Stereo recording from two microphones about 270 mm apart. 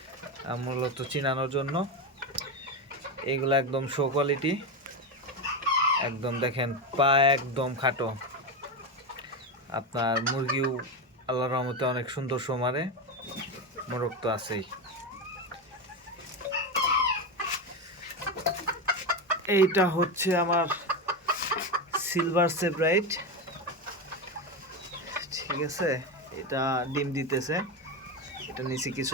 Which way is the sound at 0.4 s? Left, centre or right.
Centre.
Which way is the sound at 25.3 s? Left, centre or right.
Centre.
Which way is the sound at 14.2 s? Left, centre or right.
Centre.